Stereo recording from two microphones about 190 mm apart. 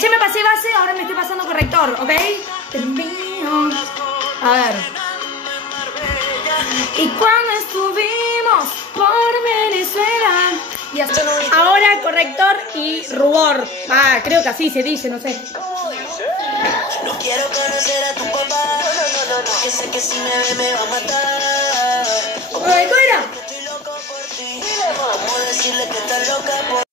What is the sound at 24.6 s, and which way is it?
Music, 15° left (ahead or behind).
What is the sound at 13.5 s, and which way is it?
Speech, 10° right (ahead or behind).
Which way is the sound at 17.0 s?
15° left (ahead or behind).